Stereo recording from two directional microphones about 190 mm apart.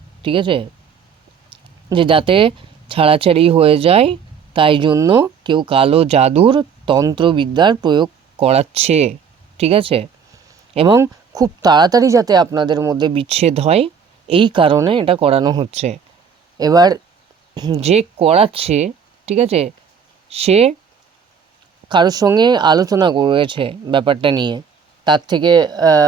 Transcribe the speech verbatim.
ঠিক আছে, যে যাতে ছাড়াছাড়ি হয়ে যায়, তাই জন্য কেউ কালো জাদুর তন্ত্রবিদ্যার প্রয়োগ করাচ্ছে। ঠিক আছে, এবং খুব তাড়াতাড়ি যাতে আপনাদের মধ্যে বিচ্ছেদ হয় এই কারণে এটা করানো হচ্ছে। এবার যে করাচ্ছে, ঠিক আছে, সে কারোর সঙ্গে আলোচনা করেছে ব্যাপারটা নিয়ে, তার থেকে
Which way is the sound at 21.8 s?
25° right (ahead or behind).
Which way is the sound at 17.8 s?
35° right (ahead or behind).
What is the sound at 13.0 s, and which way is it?
Speech, 30° right (ahead or behind).